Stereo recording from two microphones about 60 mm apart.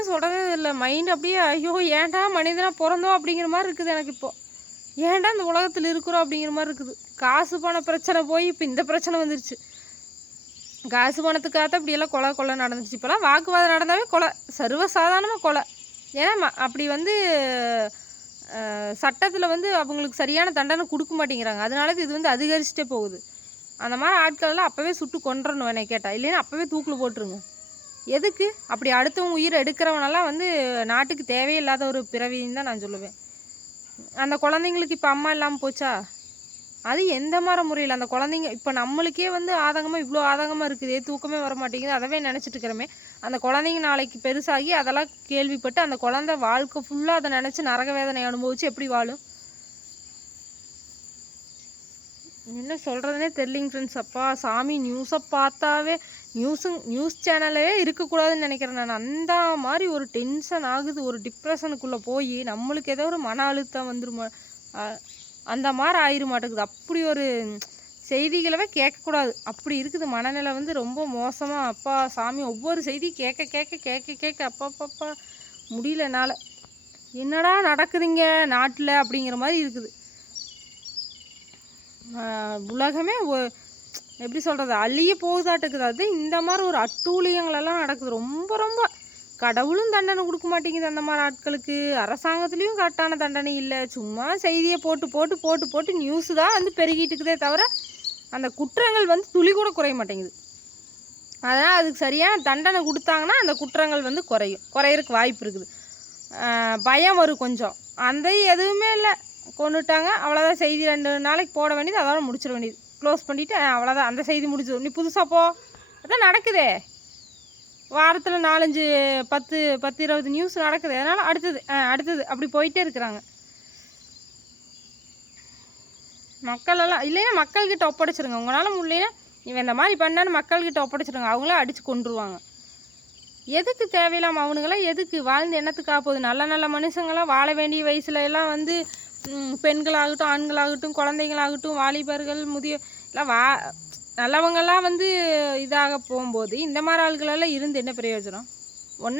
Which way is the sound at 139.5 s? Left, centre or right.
Right.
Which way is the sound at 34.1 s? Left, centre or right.
Right.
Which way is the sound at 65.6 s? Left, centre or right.
Right.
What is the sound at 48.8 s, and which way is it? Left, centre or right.
Cricket, right.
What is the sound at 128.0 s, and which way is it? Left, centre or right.
Speech, right.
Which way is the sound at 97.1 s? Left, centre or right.
Right.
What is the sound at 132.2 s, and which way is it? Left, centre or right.
Speech, right.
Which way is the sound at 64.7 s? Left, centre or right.
Right.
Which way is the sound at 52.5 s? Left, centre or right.
Right.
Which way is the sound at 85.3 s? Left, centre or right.
Right.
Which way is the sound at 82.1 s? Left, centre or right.
Right.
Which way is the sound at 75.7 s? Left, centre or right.
Right.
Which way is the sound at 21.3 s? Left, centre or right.
Right.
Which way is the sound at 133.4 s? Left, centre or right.
Right.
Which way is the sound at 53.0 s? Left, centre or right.
Right.